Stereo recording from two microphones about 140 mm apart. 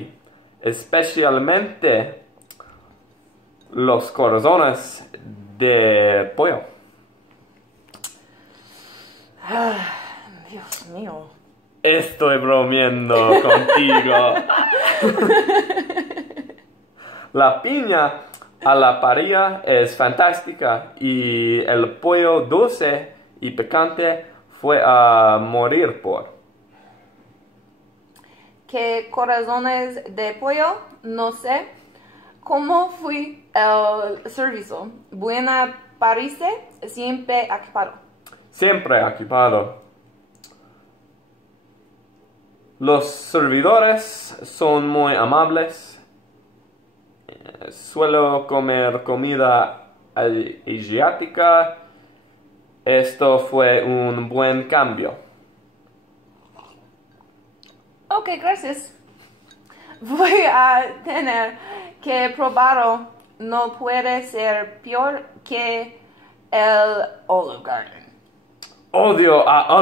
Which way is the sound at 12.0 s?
35° left (ahead or behind).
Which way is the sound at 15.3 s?
25° right (ahead or behind).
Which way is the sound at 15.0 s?
30° left (ahead or behind).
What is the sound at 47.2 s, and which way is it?
Speech, 35° left (ahead or behind).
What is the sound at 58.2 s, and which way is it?
A woman's voice, 20° right (ahead or behind).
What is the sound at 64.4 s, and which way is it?
A woman's voice, 25° right (ahead or behind).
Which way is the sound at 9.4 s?
25° right (ahead or behind).